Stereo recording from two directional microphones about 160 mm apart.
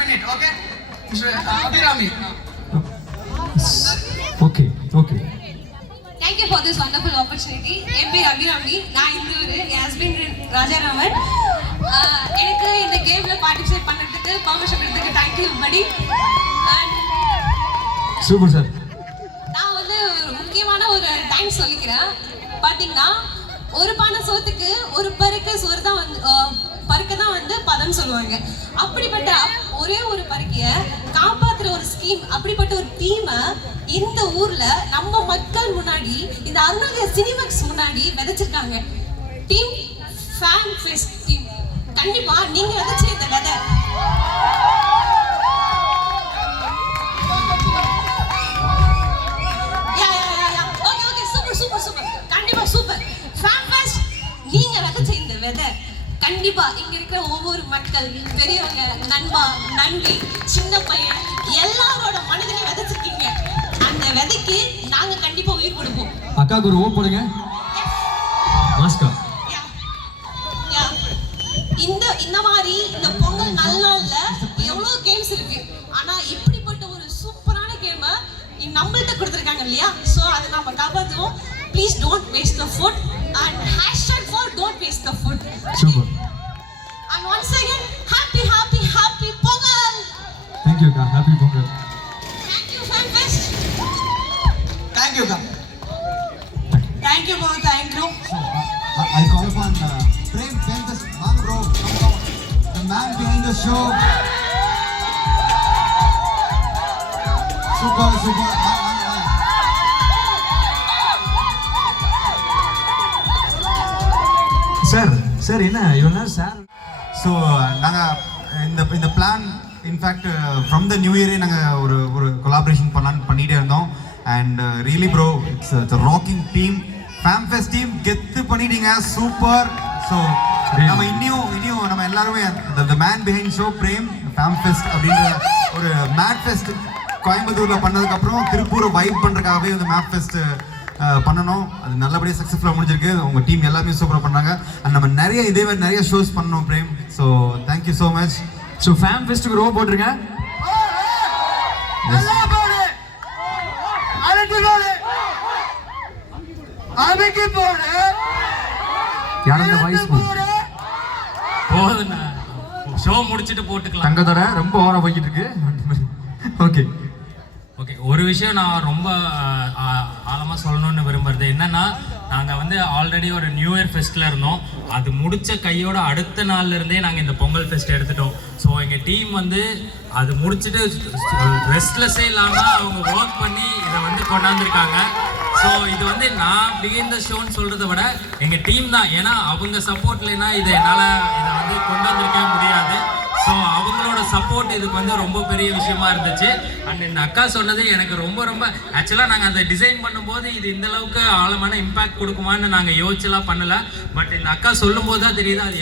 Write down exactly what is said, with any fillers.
Okay Abhirami. Okay, okay. Thank you for this wonderful opportunity. M P Abhirami, na induru has been Rajaraman. எனக்கு இந்த கேம்ல participate பண்ணதுக்கு permission கொடுத்ததுக்கு thank you buddy. And super sir. நான் வந்து முக்கியமான ஒரு டைம் சொல்லிக்கிறேன். பாத்தீங்கன்னா ஒரு பானை சோத்துக்கு ஒரு பருக்கு சோறு தான் வந்து பருக்கு தான் வந்து பதம் சொல்லுவாங்க. அப்படிப்பட்ட ஒரே ஒரு பருக்கிய காப்பாத்துற ஒரு ஸ்கீம், அப்படிப்பட்ட ஒரு டீமை இந்த ஊர்ல நம்ம மக்கள் முன்னாடி இந்த அருணாலயா சினிமாக்ஸ் முன்னாடி விதைச்சிருக்காங்க. டீம் ஃபேன் ஃபெஸ்ட் டீம், கண்டிப்பா நீங்க விதைச்ச இந்த விதை okay okay super super super கண்டிப்பா சூப்பர் ஃபேன் ஃபெஸ்ட் நீங்க விதைச்ச இந்த விதை கண்டிப்பா இங்க இருக்கிற ஒவ்வொரு மக்கள், பெரியவங்க, நண்பா, நண்பி, சின்ன பையன் எல்லாரோட மனதிலையும் விதைச்சிருக்கீங்க. அந்த விதைக்கு நாங்க கண்டிப்பா உயிர் கொடுப்போம். அக்காக்கு ஒரு ஓ போடுங்க. மாஸ்கா இந்த இந்த மாதிரி இந்த பொங்கல் நல்ல நாள்ல எவ்வளவு கேம்ஸ் இருக்கு, ஆனா இப்படிப்பட்ட ஒரு சூப்பரான கேம் நம்மள்ட்ட கொடுத்துருக்காங்க இல்லையா? சோ அதை நாம காப்பாத்துவோம். Please don't waste the food and hashtag for don't waste the food. Super. And once again, happy, happy, happy Pongal. Thank you, Ka. Happy Pongal. Thank you, FanFest. Thank you, Ka. Thank you, bro. Thank you. So, uh, I call upon uh, Prem FanFest man, bro. Come on. The man behind the show. Super, super. Sir sir என்ன இவங்க sir so நாங்கள் இந்த இந்த plan in fact from the new இயரே நாங்கள் ஒரு ஒரு collaboration பண்ணலான்னு பண்ணிகிட்டே இருந்தோம். And really bro it's it's rocking team, FanFest team கெத்து பண்ணிட்டீங்க, சூப்பர். ஸோ நம்ம இன்னும் இன்னும் நம்ம எல்லாருமே the man behind show frame FanFest அப்படின்ற ஒரு மேட் ஃபெஸ்ட் கோயம்புத்தூரில் பண்ணதுக்கப்புறம் திருப்பூரை வைப் பண்ணுறதுக்காகவே இந்த மேட் ஃபெஸ்ட் பண்ணணும். அது நல்லபடியாக சக்ஸஸ்ஃபுல்லாக முடிஞ்சிருக்கு. உங்கள் டீம் எல்லாமே சூப்பராக பண்ணாங்க. அண்ட் நம்ம நிறைய இதே மாதிரி நிறைய ஷோஸ் பண்ணோம் frame. So thank you so much. So FanFestக்கு row போட்டிருங்க. யாரும் வாய்ஸ் போதுண்ணா, ஷோ முடிச்சுட்டு போட்டுக்கலாம். தங்கத்தோட ரொம்ப ஓவரா போய்கிட்டு இருக்கு. ஓகே ஓகே ஒரு விஷயம் நான் ரொம்ப ஆழமாக சொல்லணும்னு விரும்புறது என்னன்னா, நாங்கள் வந்து ஆல்ரெடி ஒரு நியூ இயர் ஃபெஸ்ட்டில் இருந்தோம். அது முடித்த கையோட அடுத்த நாள்லேருந்தே நாங்கள் இந்த பொங்கல் ஃபெஸ்ட் எடுத்துட்டோம். ஸோ எங்கள் டீம் வந்து அது முடிச்சுட்டு ரெஸ்ட்லெஸ்ஸே இல்லாமல் அவங்க ஒர்க் பண்ணி இதை வந்து கொண்டாந்துருக்காங்க. ஸோ இது வந்து நான் பிகின் த ஷோன்னு சொல்கிறத விட எங்கள் டீம் தான். ஏன்னா அவங்க சப்போர்ட் இல்லைன்னா இதை என்னால் இதை வந்து கொண்டு வந்திருக்கவே முடியாது. ஸோ அவங்களோட சப்போர்ட் இதுக்கு வந்து ரொம்ப பெரிய விஷயமா இருந்துச்சு. அண்ட் இந்த அக்கா சொன்னது எனக்கு ரொம்ப ரொம்ப ஆக்சுவலாக நாங்கள் அதை டிசைன் பண்ணும்போது இது இந்த அளவுக்கு ஆழமான இம்பேக்ட் கொடுக்குமான்னு நாங்கள் யோசிச்செல்லாம் பண்ணலை. பட் இந்த அக்கா சொல்லும் போது தான் தெரியுது அது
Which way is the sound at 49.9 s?
20° left (ahead or behind).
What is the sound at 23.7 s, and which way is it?
A woman's voice, 25° left (ahead or behind).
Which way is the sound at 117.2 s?
25° left (ahead or behind).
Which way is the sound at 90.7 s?
25° left (ahead or behind).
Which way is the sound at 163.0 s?
20° left (ahead or behind).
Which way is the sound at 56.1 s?
25° left (ahead or behind).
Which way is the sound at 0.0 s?
25° left (ahead or behind).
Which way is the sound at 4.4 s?
40° left (ahead or behind).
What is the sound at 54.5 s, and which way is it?
Music, 25° left (ahead or behind).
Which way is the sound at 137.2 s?
25° left (ahead or behind).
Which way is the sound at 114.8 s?
20° left (ahead or behind).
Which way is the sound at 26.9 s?
25° left (ahead or behind).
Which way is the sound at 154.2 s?
20° left (ahead or behind).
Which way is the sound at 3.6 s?
25° left (ahead or behind).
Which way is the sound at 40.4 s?
25° left (ahead or behind).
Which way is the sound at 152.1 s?
20° left (ahead or behind).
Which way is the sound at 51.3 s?
20° left (ahead or behind).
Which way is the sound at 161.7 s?
20° left (ahead or behind).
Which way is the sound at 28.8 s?
25° left (ahead or behind).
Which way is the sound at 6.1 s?
25° left (ahead or behind).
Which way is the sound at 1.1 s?
20° left (ahead or behind).